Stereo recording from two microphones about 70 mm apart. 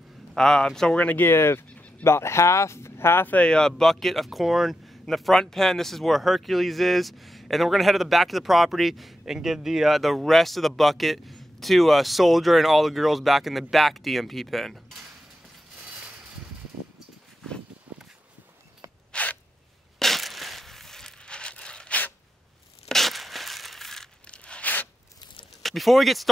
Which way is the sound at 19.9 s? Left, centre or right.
Centre.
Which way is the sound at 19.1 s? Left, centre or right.
Centre.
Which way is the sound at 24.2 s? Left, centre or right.
Centre.